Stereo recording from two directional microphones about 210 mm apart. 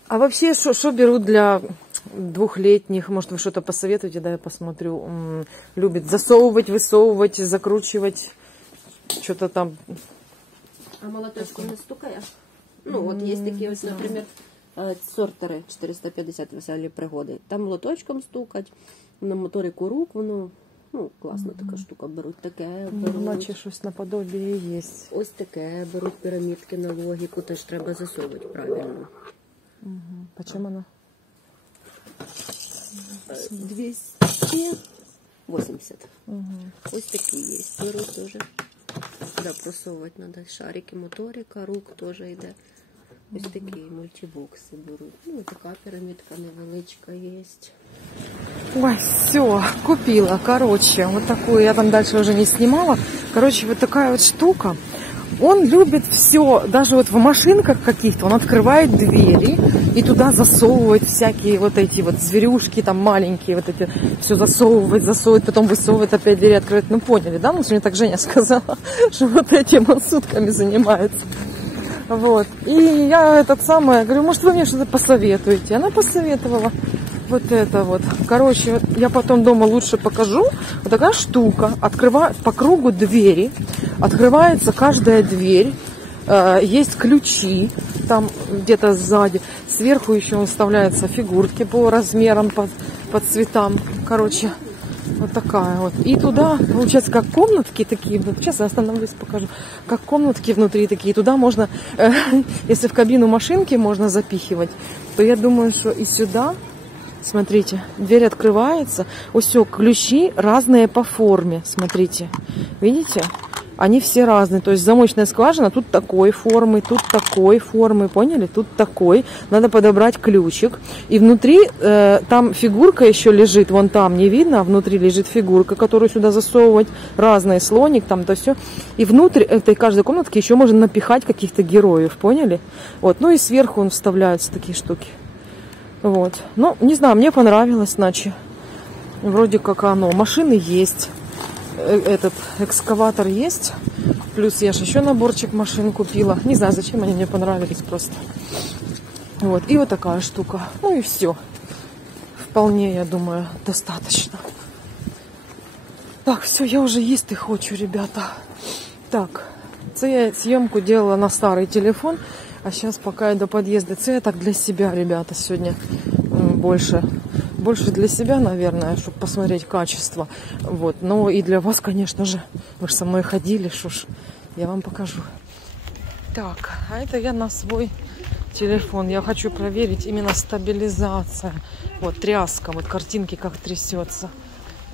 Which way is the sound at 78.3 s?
Centre (ahead or behind).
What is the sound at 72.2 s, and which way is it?
Speech, 15° right (ahead or behind).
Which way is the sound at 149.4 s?
5° right (ahead or behind).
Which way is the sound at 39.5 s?
45° left (ahead or behind).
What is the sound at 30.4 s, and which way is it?
Speech, 15° left (ahead or behind).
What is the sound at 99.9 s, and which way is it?
Speech, centre (ahead or behind).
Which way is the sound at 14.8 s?
30° left (ahead or behind).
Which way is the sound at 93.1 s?
Centre (ahead or behind).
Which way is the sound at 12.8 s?
50° left (ahead or behind).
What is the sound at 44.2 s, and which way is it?
Speech, 40° left (ahead or behind).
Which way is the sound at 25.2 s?
50° left (ahead or behind).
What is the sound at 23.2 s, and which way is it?
Speech, 10° left (ahead or behind).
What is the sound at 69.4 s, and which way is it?
Speech, 5° right (ahead or behind).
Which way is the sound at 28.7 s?
5° left (ahead or behind).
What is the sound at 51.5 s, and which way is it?
Speech, 10° right (ahead or behind).